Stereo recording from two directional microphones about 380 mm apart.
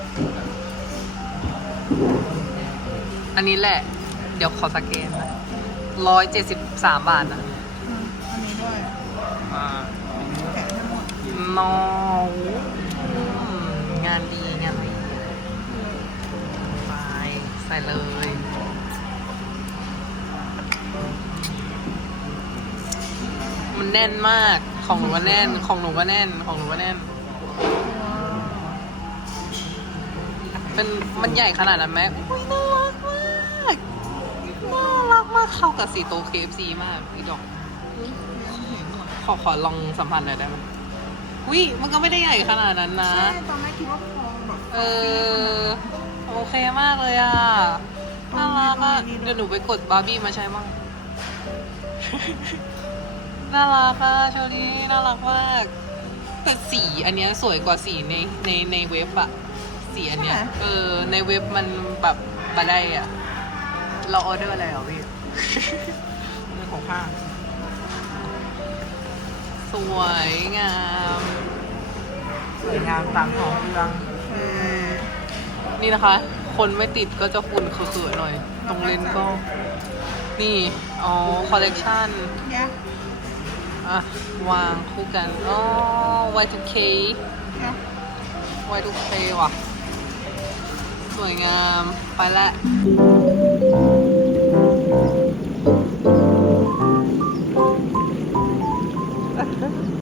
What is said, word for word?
อันนี้แหละเดี๋ยวขอสแกนนะร้อยเจ็ดสิบสามบาทนะอันนี้ด้วยอ่าแกะให้หมดน้องงานดีงานดีไปใส่เลยมันแน่นมากของหนูก็แน่นของหนูก็แน่นของหนูก็แน่นเป็นมันใหญ่ขนาดนั้นไหมอุ้ยน่ารักมากน่ารักมากเข้ากับสีโต เค เอฟ ซี มากอีดอกขอขอลองสัมผัสหน่อยได้ไหมอุ้ยมันก็ไม่ได้ใหญ่ขนาดนั้นนะใช่ตอนแรกคิดว่าพองแบบเออโอเคมากเลยอ่ะน่ารักอ่ะเดี๋ยวหนูไปกดบาร์บี้มาใช้มั่งน่ารักอ่ะโชว์นี้น่ารักมากแต่สีอันเนี้ยสวยกว่าสีในในในเว็บอะสีอันเนี้ยเออในเว็บมันแบบบาได้อะเราออเดอร์อะไรเหรอพี่เรื่องของผ้าสวยงามสวยงามตามท้องเรื่องนี่นะคะคนไม่ติดก็จะฝุ่นเขื่อๆหน่อยตรงเลนก็นี่อ๋อคอลเลกชันอ่ะวางคู่กันอ๋อ วาย ทู เค วาย ทู เค ว่ะสวยงามไปแล้ว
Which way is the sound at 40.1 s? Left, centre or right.
Centre.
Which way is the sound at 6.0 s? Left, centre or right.
Centre.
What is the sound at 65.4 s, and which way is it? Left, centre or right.
Speech, centre.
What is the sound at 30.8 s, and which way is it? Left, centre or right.
Speech, centre.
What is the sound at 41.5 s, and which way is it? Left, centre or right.
A woman's voice, centre.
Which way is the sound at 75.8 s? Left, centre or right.
Centre.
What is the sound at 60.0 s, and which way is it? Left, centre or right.
Speech, centre.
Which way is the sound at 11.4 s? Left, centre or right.
Centre.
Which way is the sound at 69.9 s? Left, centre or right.
Centre.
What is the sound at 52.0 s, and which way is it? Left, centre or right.
A woman's voice, centre.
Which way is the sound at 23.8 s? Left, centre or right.
Centre.